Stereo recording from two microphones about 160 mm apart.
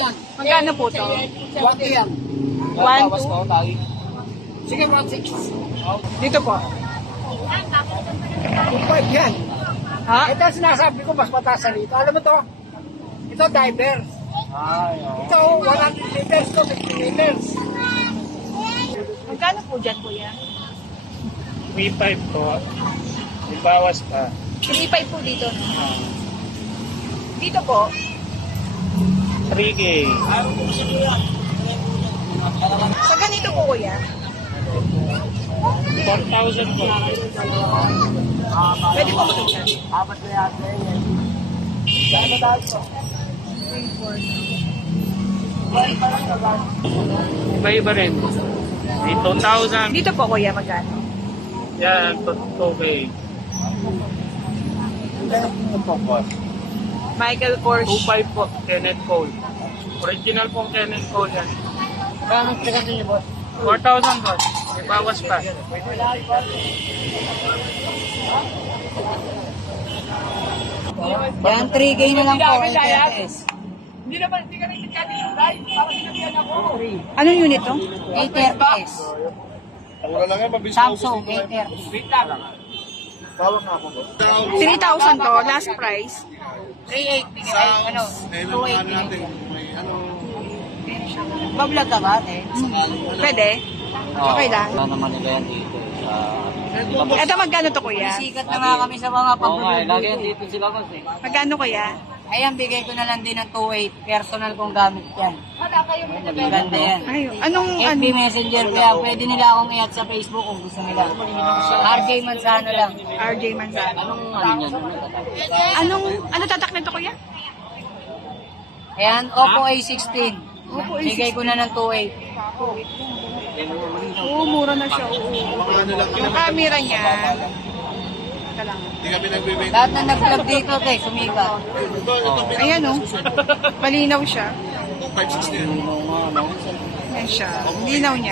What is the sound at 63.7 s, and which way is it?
Speech, centre (ahead or behind).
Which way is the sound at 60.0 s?
20° right (ahead or behind).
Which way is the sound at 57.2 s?
Centre (ahead or behind).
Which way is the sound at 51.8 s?
20° right (ahead or behind).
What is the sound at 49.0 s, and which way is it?
Speech, centre (ahead or behind).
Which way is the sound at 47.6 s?
10° right (ahead or behind).